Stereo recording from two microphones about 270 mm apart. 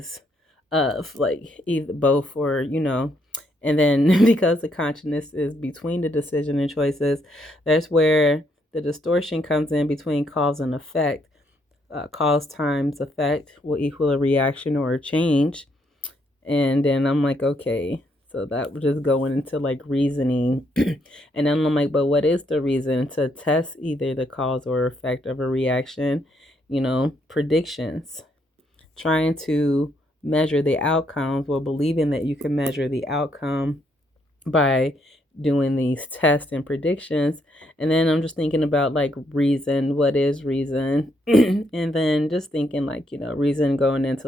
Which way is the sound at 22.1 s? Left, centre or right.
Centre.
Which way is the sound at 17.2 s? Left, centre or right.
Left.